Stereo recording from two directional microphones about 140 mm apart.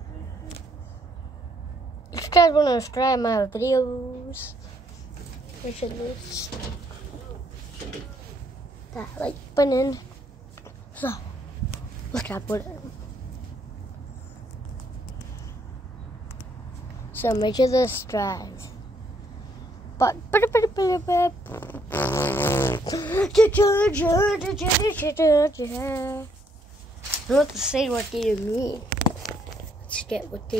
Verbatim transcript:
If you guys want to subscribe my videos, make sure to that like button. So, look at that. So make sure to subscribe. But I don't have to say what they mean. Let's get what they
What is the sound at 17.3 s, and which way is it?
Speech, 30° left (ahead or behind).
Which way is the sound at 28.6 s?
25° left (ahead or behind).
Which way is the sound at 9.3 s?
10° left (ahead or behind).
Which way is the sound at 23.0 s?
10° left (ahead or behind).